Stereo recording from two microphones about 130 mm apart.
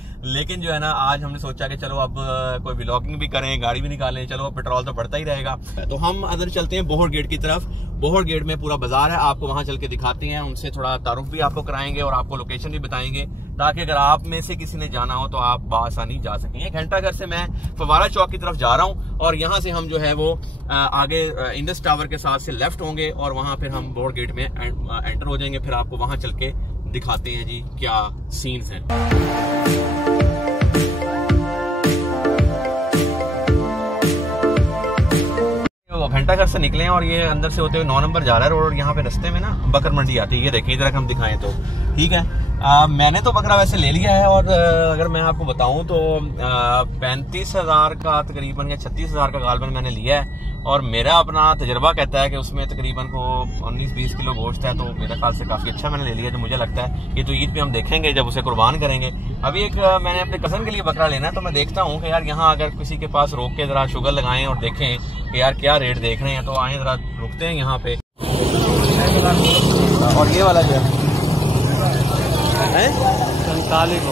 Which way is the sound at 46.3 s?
50° left (ahead or behind).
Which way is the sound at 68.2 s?
50° right (ahead or behind).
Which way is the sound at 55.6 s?
20° right (ahead or behind).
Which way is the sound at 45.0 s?
80° left.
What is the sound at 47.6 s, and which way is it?
Speech, 5° right (ahead or behind).